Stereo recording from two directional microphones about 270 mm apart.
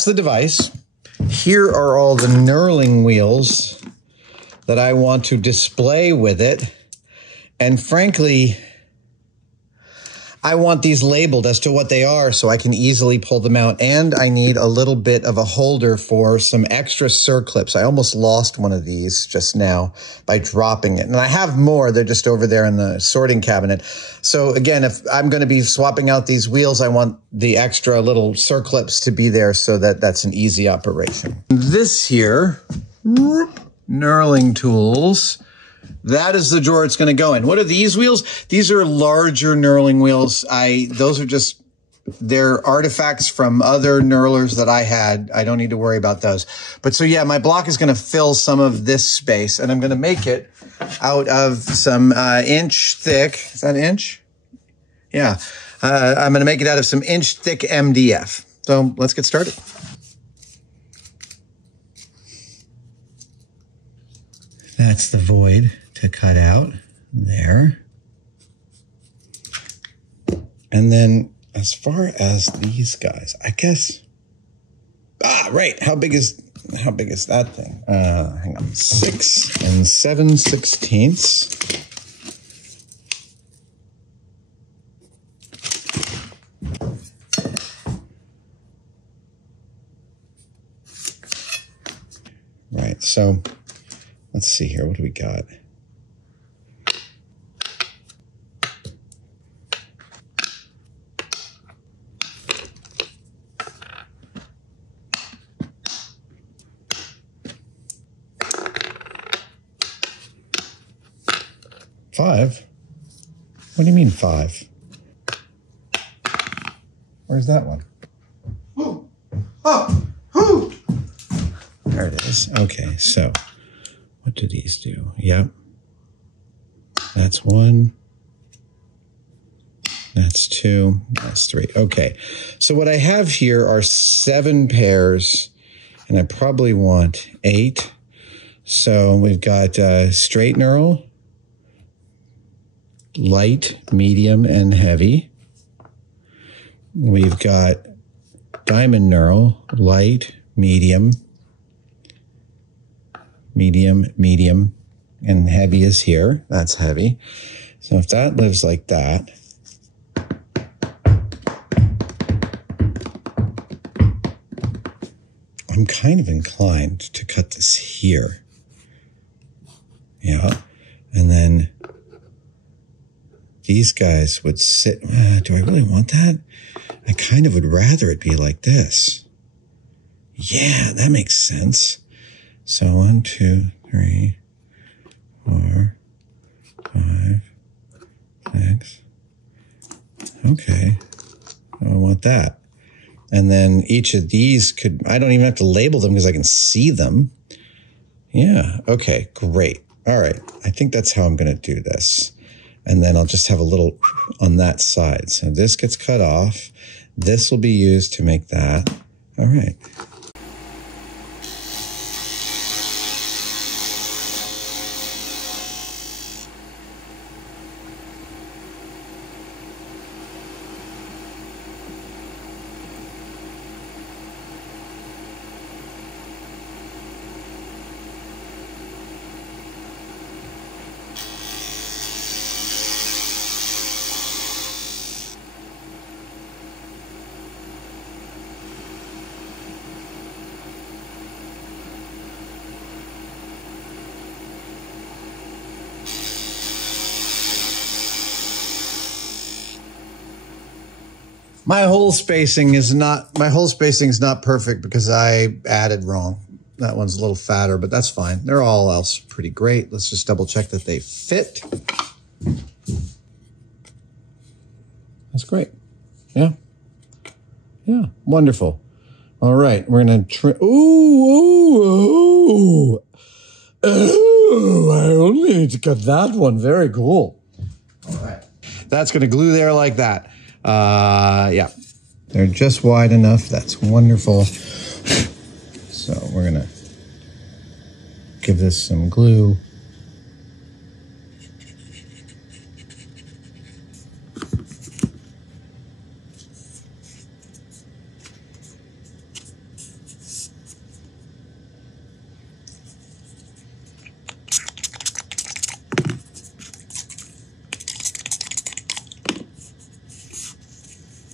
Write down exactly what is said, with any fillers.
the device. Here are all the knurling wheels that I want to display with it. And frankly, I want these labeled as to what they are so I can easily pull them out. And I need a little bit of a holder for some extra circlips. I almost lost one of these just now by dropping it. And I have more. They're just over there in the sorting cabinet. So again, if I'm going to be swapping out these wheels, I want the extra little circlips to be there so that that's an easy operation. This here, knurling tools. That is the drawer it's going to go in. What are these wheels? These are larger knurling wheels. I those are just, they're artifacts from other knurlers that I had. I don't need to worry about those. But so yeah, my block is going to fill some of this space, and I'm going to make it out of some uh, inch thick. Is that inch? Yeah. Uh, I'm going to make it out of some inch thick M D F. So let's get started. That's the void to cut out there. And then as far as these guys, I guess, ah, right. How big is, how big is that thing? Uh, hang on, six and seven sixteenths. Right. So let's see here. What do we got? Five? What do you mean five? Where's that one? Oh, oh, oh. There it is. Okay, so what do these do? Yep. That's one. That's two. That's three. Okay. So what I have here are seven pairs, and I probably want eight. So we've got uh, straight knurl, light, medium, and heavy. We've got diamond knurl, light, medium, medium, medium, and heavy is here. That's heavy. So if that lives like that, I'm kind of inclined to cut this here. Yeah. And then these guys would sit. Uh, do I really want that? I kind of would rather it be like this. Yeah, that makes sense. So one, two, three, four, five, six. Okay. I want that. And then each of these could, I don't even have to label them because I can see them. Yeah. Okay, great. All right. I think that's how I'm going to do this. And then I'll just have a little on that side. So this gets cut off. This will be used to make that. All right. My hole spacing is not, my hole spacing is not perfect because I added wrong. That one's a little fatter, but that's fine. They're all else pretty great. Let's just double check that they fit. That's great. Yeah. Yeah. Wonderful. All right. We're going to trim. Ooh, ooh, ooh. Ooh, I only need to cut that one. Very cool. All right. That's going to glue there like that. Uh, yeah, they're just wide enough. That's wonderful. So we're going to give this some glue.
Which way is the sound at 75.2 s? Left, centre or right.
Right.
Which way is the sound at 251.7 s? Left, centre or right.
Right.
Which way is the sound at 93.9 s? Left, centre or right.
Right.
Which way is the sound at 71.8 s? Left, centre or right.
Right.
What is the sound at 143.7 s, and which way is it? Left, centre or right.
Speech, right.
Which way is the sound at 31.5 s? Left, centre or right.
Centre.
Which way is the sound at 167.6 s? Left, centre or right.
Right.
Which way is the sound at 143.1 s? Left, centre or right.
Right.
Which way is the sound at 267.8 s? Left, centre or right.
Right.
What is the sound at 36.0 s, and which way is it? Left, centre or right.
Speech, centre.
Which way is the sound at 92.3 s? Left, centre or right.
Right.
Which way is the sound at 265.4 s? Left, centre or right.
Right.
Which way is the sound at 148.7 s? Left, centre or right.
Right.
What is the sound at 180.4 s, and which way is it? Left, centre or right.
Speech, right.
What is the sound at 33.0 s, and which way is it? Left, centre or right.
Speech, centre.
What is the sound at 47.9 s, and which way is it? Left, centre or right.
A man's voice, centre.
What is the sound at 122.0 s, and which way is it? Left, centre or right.
Speech, centre.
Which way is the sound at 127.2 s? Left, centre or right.
Right.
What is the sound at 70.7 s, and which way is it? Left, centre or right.
Speech, right.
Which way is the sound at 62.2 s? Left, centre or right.
Right.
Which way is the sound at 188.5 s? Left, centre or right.
Right.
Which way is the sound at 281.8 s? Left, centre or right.
Centre.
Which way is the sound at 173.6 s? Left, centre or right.
Right.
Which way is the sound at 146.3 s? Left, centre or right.
Right.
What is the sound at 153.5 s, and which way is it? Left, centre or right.
Speech, right.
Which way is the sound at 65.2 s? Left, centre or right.
Right.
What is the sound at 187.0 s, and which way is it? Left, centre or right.
Speech, right.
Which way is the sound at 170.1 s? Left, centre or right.
Right.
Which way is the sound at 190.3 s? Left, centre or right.
Right.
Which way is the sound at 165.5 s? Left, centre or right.
Right.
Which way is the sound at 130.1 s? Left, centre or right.
Right.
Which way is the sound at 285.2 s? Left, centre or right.
Centre.